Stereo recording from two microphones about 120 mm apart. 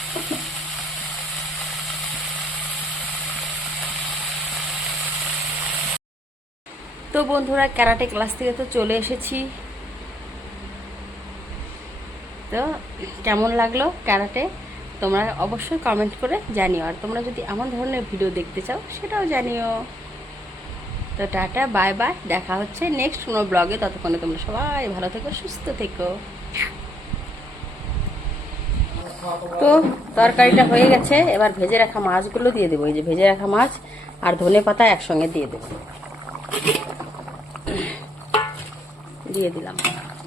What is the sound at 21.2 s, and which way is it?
A woman's voice, 20° right (ahead or behind).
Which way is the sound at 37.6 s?
10° left (ahead or behind).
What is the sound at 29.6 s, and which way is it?
A woman's voice, 10° left (ahead or behind).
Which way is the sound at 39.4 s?
15° left (ahead or behind).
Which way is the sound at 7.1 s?
15° right (ahead or behind).